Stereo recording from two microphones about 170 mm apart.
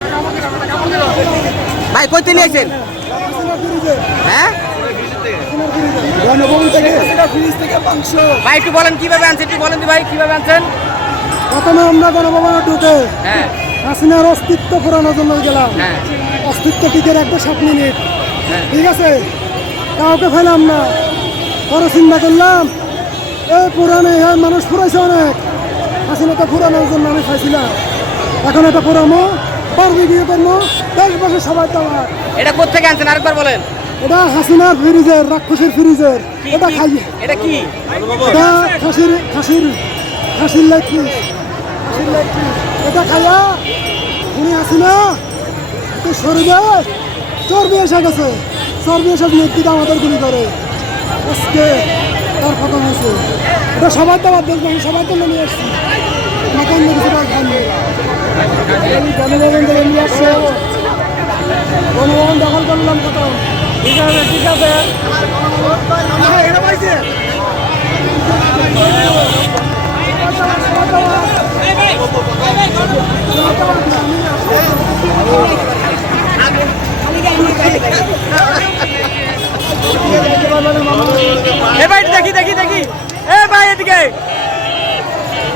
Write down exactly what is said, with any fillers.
ভাই কইতে নিয়েছেন? হ্যাঁ ভাই একটু বলেন কিভাবে আনছেন, একটু বলেন ভাই কিভাবে আনছেন? প্রথমে আমরা গণভবনে ঢুকে হ্যাঁ হাসিনার অস্তিত্ব ফেরানোর জন্য গেলাম। হ্যাঁ অস্তিত্ব টিকে রাখবো সাত মিনিট, ঠিক আছে, কাউকে ফেলাম না। পরে চিন্তা করলাম এই পুরানে মানুষ ফুরাইছে অনেক, হাসিনাকে ফুরানোর জন্য আমি খাইছিলাম, এখন এটা পুরামো পারবি গিয়ে করবো দেশ বসে সবাই তোমার। এটা কোথেকে আনছেন আরেকবার বলেন? এটা হাসিনার ফ্রিজের, রাক্ষসের ফ্রিজের, এটা খাই। এটা কি? এটা খাসির খাসির খাসির লেগ পিস, খাসির লেগ পিস। এটা খাইয়া উনি হাসিনা তোর শরীরে চর্বি এসে গেছে, চর্বি এসে মৃত্যুতে আমাদের গুলি করে আজকে তার খতম হয়েছে। এটা সবাই তো বাদ দেখবেন, সবাই তো নিয়ে আসছি, মাথায় নিয়ে কিছু খাননি গণভবন থেকে নিয়ে আসছে। গণভবন দখল করলাম প্রথম, ঠিক আছে ঠিক আছে দেখি দেখি দেখি এ ভাই এদিকে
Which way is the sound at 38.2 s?
25° left (ahead or behind).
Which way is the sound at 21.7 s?
20° left (ahead or behind).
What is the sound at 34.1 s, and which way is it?
A man's voice, 25° left (ahead or behind).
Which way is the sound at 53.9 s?
25° left (ahead or behind).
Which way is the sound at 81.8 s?
10° left (ahead or behind).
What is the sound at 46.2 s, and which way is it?
Speech, 20° left (ahead or behind).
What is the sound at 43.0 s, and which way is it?
Speech, 20° left (ahead or behind).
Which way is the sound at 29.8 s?
35° left (ahead or behind).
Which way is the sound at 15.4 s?
30° left (ahead or behind).